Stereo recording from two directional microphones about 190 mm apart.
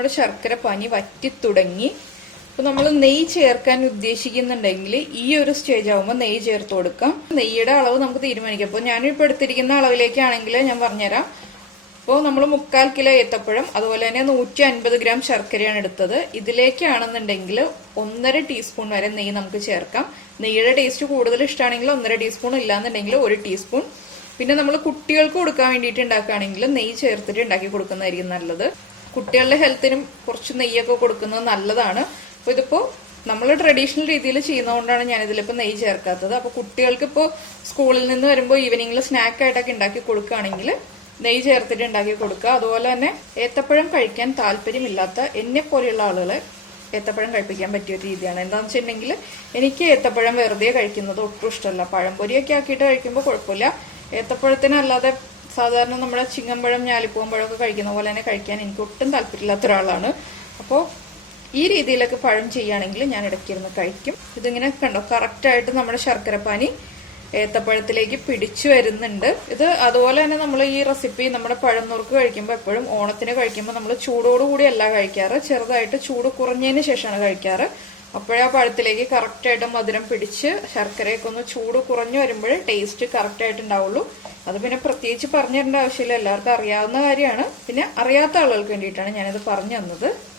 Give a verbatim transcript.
ശർക്കര പാനി വറ്റി തുടങ്ങി. അപ്പൊ നമ്മൾ നെയ്യ് ചേർക്കാൻ ഉദ്ദേശിക്കുന്നുണ്ടെങ്കിൽ ഈ ഒരു സ്റ്റേജ് ആകുമ്പോൾ നെയ്യ് ചേർത്ത് കൊടുക്കാം. നെയ്യുടെ അളവ് നമുക്ക് തീരുമാനിക്കാം. അപ്പോൾ ഞാനിപ്പോൾ എടുത്തിരിക്കുന്ന അളവിലേക്കാണെങ്കിൽ ഞാൻ പറഞ്ഞുതരാം. അപ്പോൾ നമ്മൾ മുക്കാൽ കിലോ ഏത്തപ്പഴം, അതുപോലെ തന്നെ നൂറ്റി അൻപത് ഗ്രാം ശർക്കരയാണ് എടുത്തത്. ഇതിലേക്കാണെന്നുണ്ടെങ്കിൽ ഒന്നര ടീസ്പൂൺ വരെ നെയ്യ് നമുക്ക് ചേർക്കാം. നെയ്യുടെ ടേസ്റ്റ് കൂടുതൽ ഇഷ്ടമാണെങ്കിൽ ഒന്നര ടീസ്പൂൺ, ഇല്ലാന്നുണ്ടെങ്കിൽ ഒരു ടീസ്പൂൺ. പിന്നെ നമ്മൾ കുട്ടികൾക്ക് കൊടുക്കാൻ വേണ്ടിയിട്ട് ഉണ്ടാക്കുകയാണെങ്കിൽ നെയ്യ് ചേർത്തിട്ട് ഉണ്ടാക്കി കൊടുക്കുന്നതായിരിക്കും നല്ലത്. കുട്ടികളുടെ ഹെൽത്തിനും കുറച്ച് നെയ്യൊക്കെ കൊടുക്കുന്നത് നല്ലതാണ്. അപ്പൊ ഇതിപ്പോ നമ്മൾ ട്രഡീഷണൽ രീതിയിൽ ചെയ്യുന്നതുകൊണ്ടാണ് ഞാൻ ഇതിലിപ്പോ നെയ്യ് ചേർക്കാത്തത്. അപ്പൊ കുട്ടികൾക്ക് ഇപ്പോൾ സ്കൂളിൽ നിന്ന് വരുമ്പോൾ ഈവനിങ്ങിൽ സ്നാക്ക് ആയിട്ടൊക്കെ ഉണ്ടാക്കി കൊടുക്കുകയാണെങ്കിൽ നെയ്യ് ചേർത്തിട്ട് ഉണ്ടാക്കി കൊടുക്കുക. അതുപോലെ തന്നെ ഏത്തപ്പഴം കഴിക്കാൻ താല്പര്യമില്ലാത്ത എന്നെ പോലെയുള്ള ആളുകളെ ഏത്തപ്പഴം കഴിപ്പിക്കാൻ പറ്റിയ ഒരു രീതിയാണ്. എന്താണെന്ന് വെച്ചിട്ടുണ്ടെങ്കിൽ എനിക്ക് ഏത്തപ്പഴം വെറുതെ കഴിക്കുന്നത് ഒട്ടും ഇഷ്ടമല്ല. പഴംപൊരിയൊക്കെ ആക്കിയിട്ട് കഴിക്കുമ്പോൾ കുഴപ്പമില്ല. ഏത്തപ്പഴത്തിനല്ലാതെ സാധാരണ നമ്മുടെ ചിങ്ങമ്പഴം, ഞാലിപ്പൂവമ്പഴം ഒക്കെ കഴിക്കുന്ന പോലെ തന്നെ കഴിക്കാൻ എനിക്ക് ഒട്ടും താല്പര്യമില്ലാത്ത ഒരാളാണ്. അപ്പോൾ ഈ രീതിയിലൊക്കെ പഴം ചെയ്യുകയാണെങ്കിൽ ഞാൻ ഇടയ്ക്കിരുന്ന് കഴിക്കും. ഇതിങ്ങനെ കണ്ടോ, കറക്റ്റായിട്ട് നമ്മുടെ ശർക്കരപ്പാനി ഏത്തപ്പഴത്തിലേക്ക് പിടിച്ചു വരുന്നുണ്ട്. ഇത് അതുപോലെ തന്നെ നമ്മൾ ഈ റെസിപ്പി നമ്മുടെ പഴം നുറുക്ക് കഴിക്കുമ്പോൾ എപ്പോഴും ഓണത്തിന് കഴിക്കുമ്പോൾ നമ്മൾ ചൂടോടുകൂടി അല്ല കഴിക്കാറ്, ചെറുതായിട്ട് ചൂട് കുറഞ്ഞതിന് ശേഷമാണ് കഴിക്കാറ്. അപ്പോഴാ പഴത്തിലേക്ക് കറക്റ്റായിട്ട് മധുരം പിടിച്ച് ശർക്കരയൊക്കെ ഒന്ന് ചൂട് കുറഞ്ഞു വരുമ്പോൾ ടേസ്റ്റ് കറക്റ്റായിട്ട് ഉണ്ടാവുള്ളൂ. അത് പിന്നെ പ്രത്യേകിച്ച് പറഞ്ഞു തരേണ്ട ആവശ്യമില്ല, എല്ലാവർക്കും അറിയാവുന്ന കാര്യമാണ്. പിന്നെ അറിയാത്ത ആളുകൾക്ക് വേണ്ടിയിട്ടാണ് ഞാനിത് പറഞ്ഞു തന്നത്.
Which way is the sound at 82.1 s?
40° left (ahead or behind).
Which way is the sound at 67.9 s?
45° left (ahead or behind).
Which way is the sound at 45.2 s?
45° left (ahead or behind).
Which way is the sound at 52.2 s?
45° left (ahead or behind).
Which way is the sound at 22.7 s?
45° left (ahead or behind).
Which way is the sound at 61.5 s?
45° left (ahead or behind).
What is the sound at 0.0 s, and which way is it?
A woman's voice, 50° left (ahead or behind).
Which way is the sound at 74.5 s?
45° left (ahead or behind).